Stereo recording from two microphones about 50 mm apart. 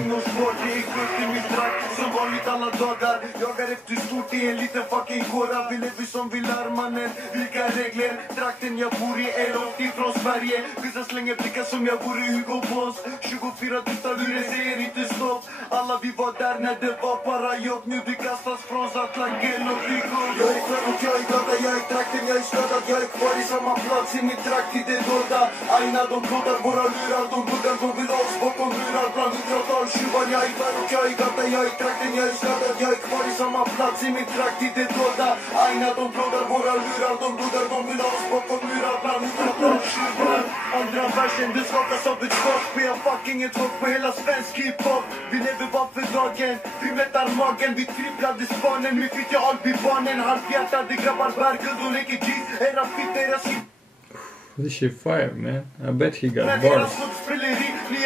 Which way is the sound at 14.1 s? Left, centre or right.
Left.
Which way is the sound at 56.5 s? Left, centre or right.
Left.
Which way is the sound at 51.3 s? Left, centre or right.
Left.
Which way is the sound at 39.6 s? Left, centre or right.
Left.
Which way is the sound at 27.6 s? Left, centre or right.
Left.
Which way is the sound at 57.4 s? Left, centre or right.
Left.